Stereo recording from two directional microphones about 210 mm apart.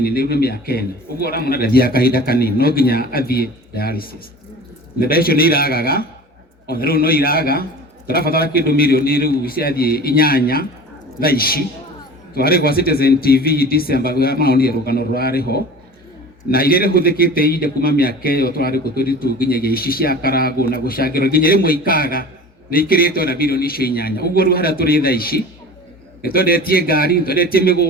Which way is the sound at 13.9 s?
45° left (ahead or behind).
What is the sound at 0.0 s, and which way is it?
A man's voice, 45° left (ahead or behind).